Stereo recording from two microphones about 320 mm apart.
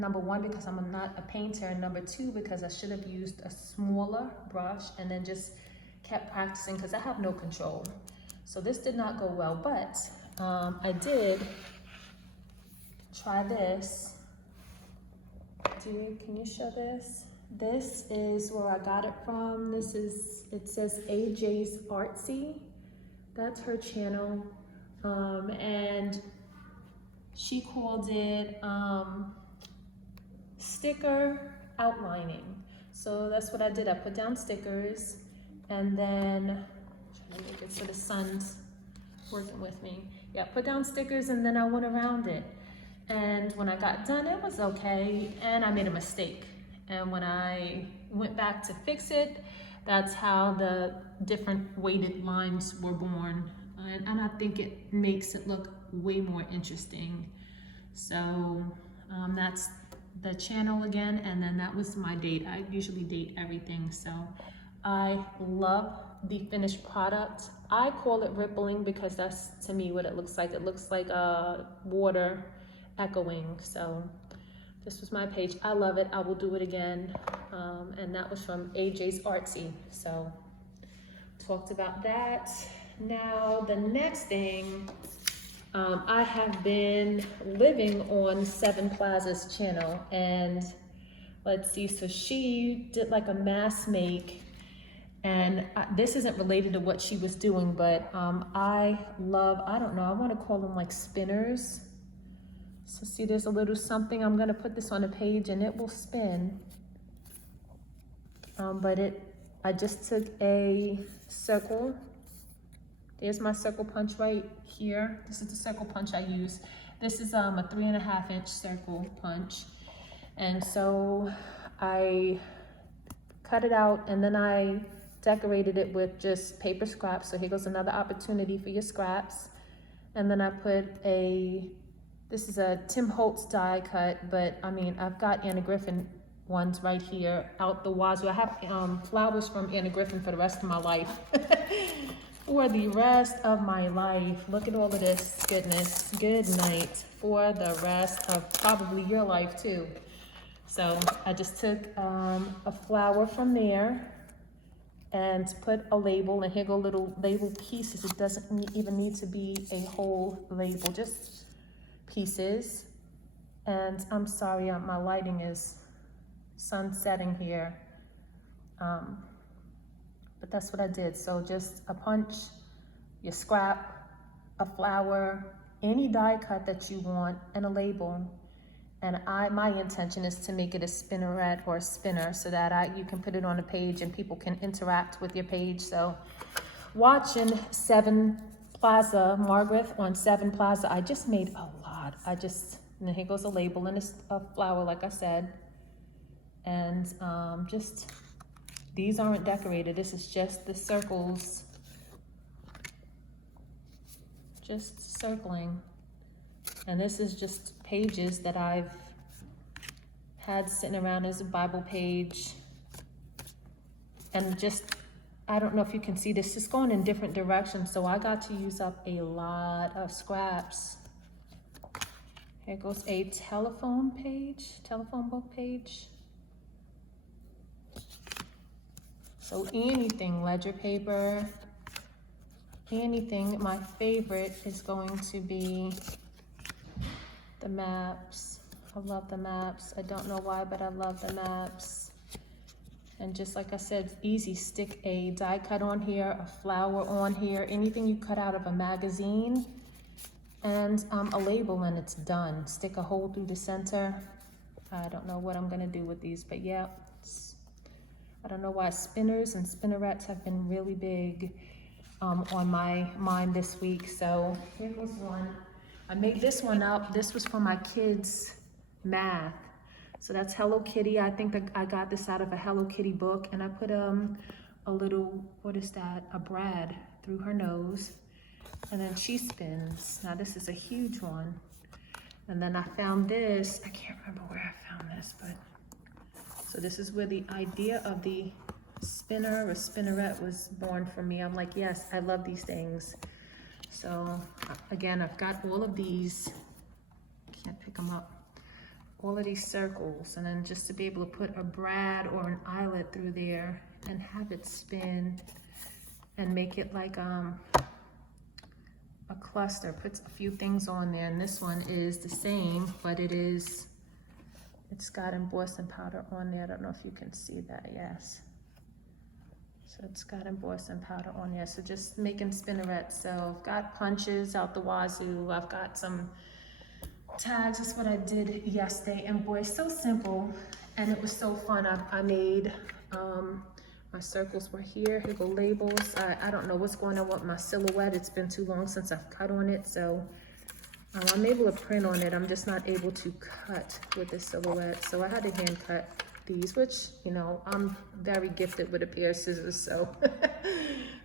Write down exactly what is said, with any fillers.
Number one, because I'm not a painter, and number two, because I should have used a smaller brush and then just kept practicing because I have no control. So this did not go well, but um, I did try this. Dude, can you show this? This is where I got it from. This is, it says A J's Artsy. That's her channel. Um, and she called it um, sticker outlining. So that's what I did. I put down stickers and then, trying to make it so the sun's working with me. Yeah, put down stickers and then I went around it. And when I got done, it was okay. And I made a mistake. And when I went back to fix it, that's how the different weighted lines were born. And, and I think it makes it look way more interesting. So um, that's the channel again, and then that was my date. I usually date everything, so I love the finished product. I call it rippling because that's to me what it looks like. It looks like uh, water echoing. So this was my page. I love it. I will do it again. Um, and that was from A J's Artsy. So talked about that. Now the next thing, um, I have been living on Seven Plaza's channel, and let's see, so she did like a mass make, and I, this isn't related to what she was doing, but um, I love, I don't know, I want to call them like spinners. So see, there's a little something, I'm gonna put this on a page and it will spin. Um, but it, I just took a circle. There's my circle punch right here. This is the circle punch I use. This is um, a three and a half inch circle punch. And so I cut it out and then I decorated it with just paper scraps. So here goes another opportunity for your scraps. And then I put a, this is a Tim Holtz die cut, but I mean, I've got Anna Griffin ones right here out the wazoo. I have um, flowers from Anna Griffin for the rest of my life. For the rest of my life. Look at all of this goodness. Good night. For the rest of probably your life too. So I just took um, a flower from there and put a label, and here go little label pieces. It doesn't need, even need to be a whole label, just pieces. And I'm sorry, my lighting is sun setting here. Um, But that's what I did. So just a punch, your scrap, a flower, any die cut that you want, and a label. And I, my intention is to make it a spinneret or a spinner so that I, you can put it on a page and people can interact with your page. So Watching Seven Plaza, Margaret on Seven Plaza, I just made a lot. I just, and here goes a label and a flower, like I said. And um, just, these aren't decorated. This is just the circles, just circling. And this is just pages that I've had sitting around as a Bible page. And just, I don't know if you can see this, just going in different directions. So I got to use up a lot of scraps. Here goes a telephone page, telephone book page. So anything, ledger paper, anything. My favorite is going to be the maps. I love the maps. I don't know why, but I love the maps. And just like I said, easy, stick a die cut on here, a flower on here, anything you cut out of a magazine, and um, a label, and it's done. Stick a hole through the center. I don't know what I'm gonna do with these, but yeah, it's, I don't know why spinners and spinnerets have been really big um, on my mind this week. So here goes one. I made this one up. This was for my kids' math. So that's Hello Kitty. I think that I got this out of a Hello Kitty book, and I put um, a little, what is that? A brad through her nose, and then she spins. Now this is a huge one. And then I found this, I can't remember where I found this, but, so this is where the idea of the spinner or spinneret was born for me. I'm like, yes, I love these things. So again, I've got all of these, can't pick them up. All of these circles, and then just to be able to put a brad or an eyelet through there and have it spin and make it like um, a cluster, puts a few things on there. And this one is the same, but it is, it's got embossing powder on there. I don't know if you can see that, yes. So it's got embossing powder on there. So just making spinnerets. So I've got punches out the wazoo. I've got some tags. That's what I did yesterday, and boy, it's so simple, and it was so fun. I, I made um my circles were here. Here go labels. I, I don't know what's going on with my silhouette. It's been too long since I've cut on it, so um, I'm able to print on it. I'm just not able to cut with the silhouette, so I had to hand cut these, which, you know, I'm very gifted with a pair of scissors, so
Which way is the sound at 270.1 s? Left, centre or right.
Right.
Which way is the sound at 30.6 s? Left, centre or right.
Centre.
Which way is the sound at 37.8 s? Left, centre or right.
Centre.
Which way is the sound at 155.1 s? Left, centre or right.
Centre.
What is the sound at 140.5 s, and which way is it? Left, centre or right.
A woman's voice, centre.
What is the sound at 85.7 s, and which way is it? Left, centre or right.
A woman's voice, centre.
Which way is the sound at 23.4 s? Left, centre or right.
Centre.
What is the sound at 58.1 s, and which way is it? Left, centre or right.
A woman's voice, centre.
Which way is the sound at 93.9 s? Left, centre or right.
Centre.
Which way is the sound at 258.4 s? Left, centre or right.
Centre.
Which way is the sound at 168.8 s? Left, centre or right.
Centre.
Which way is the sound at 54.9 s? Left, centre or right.
Centre.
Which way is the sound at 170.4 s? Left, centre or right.
Centre.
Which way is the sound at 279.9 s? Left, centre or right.
Centre.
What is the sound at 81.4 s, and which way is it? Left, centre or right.
A woman's voice, left.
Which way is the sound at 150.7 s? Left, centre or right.
Centre.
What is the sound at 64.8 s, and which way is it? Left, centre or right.
A woman's voice, centre.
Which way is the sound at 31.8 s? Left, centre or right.
Centre.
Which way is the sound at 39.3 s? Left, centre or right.
Centre.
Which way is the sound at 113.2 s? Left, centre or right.
Centre.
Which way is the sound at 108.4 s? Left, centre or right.
Centre.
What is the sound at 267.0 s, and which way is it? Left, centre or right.
A woman's voice, centre.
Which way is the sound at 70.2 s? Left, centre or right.
Centre.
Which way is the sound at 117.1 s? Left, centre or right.
Centre.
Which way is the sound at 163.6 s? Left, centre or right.
Centre.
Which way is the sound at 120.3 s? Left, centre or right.
Centre.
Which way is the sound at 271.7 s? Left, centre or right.
Centre.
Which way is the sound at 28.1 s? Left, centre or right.
Centre.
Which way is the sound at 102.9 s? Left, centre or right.
Centre.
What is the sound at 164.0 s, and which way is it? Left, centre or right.
A woman's voice, centre.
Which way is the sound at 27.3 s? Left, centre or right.
Centre.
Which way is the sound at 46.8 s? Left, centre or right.
Centre.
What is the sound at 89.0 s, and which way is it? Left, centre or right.
A woman's voice, centre.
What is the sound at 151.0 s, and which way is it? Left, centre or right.
Chopping, centre.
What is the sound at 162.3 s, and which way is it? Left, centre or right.
A woman's voice, centre.